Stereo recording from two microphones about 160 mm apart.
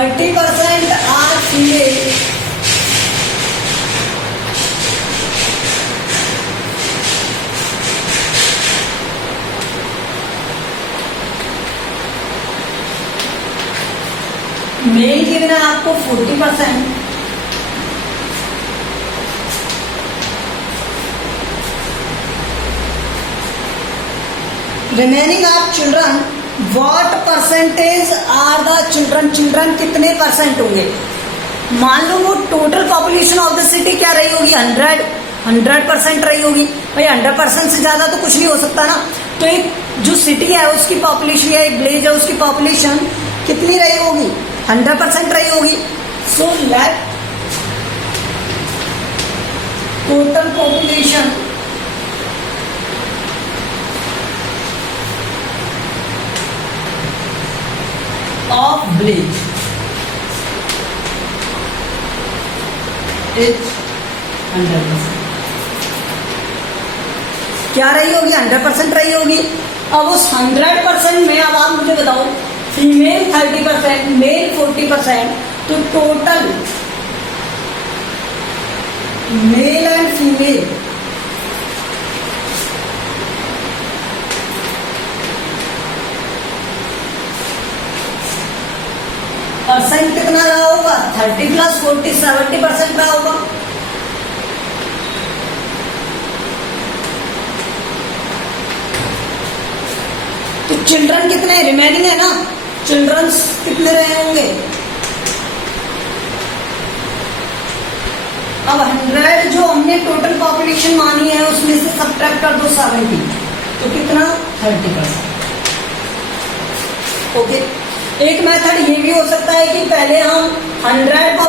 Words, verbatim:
Thirty percent आज female, mail given है आपको forty percent, remaining are children, what percentage are the children, children कितने percent होंगे। मान लो वो total population of the city क्या रही होगी, हंड्रेड हंड्रेड परसेंट रही होगी। भाई हंड्रेड परसेंट से ज्यादा तो कुछ नहीं हो सकता ना। तो एक जो सिटी है उसकी पॉपुलेशन या एक विलेज है उसकी पॉपुलेशन कितनी रही होगी, हंड्रेड परसेंट रही होगी। So let total population of village is hundred percent. क्या रही होगी, हंड्रेड परसेंट रही होगी। अब उस हंड्रेड परसेंट में अब आप मुझे बताओ, female thirty percent, mail forty percent, तो total male and female percent कितना रहा होगा, thirty plus forty seventy percent रहा होगा। तो चिल्ड्रन कितने रिमेनिंग है ना, चिल्ड्रन कितने रहे होंगे। अब हंड्रेड जो हमने टोटल पॉपुलेशन मानी है उसमें से सब्ट्रैक्ट कर दो सेवेंटी, तो कितना थर्टी परसेंट। ओके, एक मेथड ये भी हो सकता है कि पहले हम हंड्रेड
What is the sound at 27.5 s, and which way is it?
A woman's voice, 45° right (ahead or behind).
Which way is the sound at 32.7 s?
10° right (ahead or behind).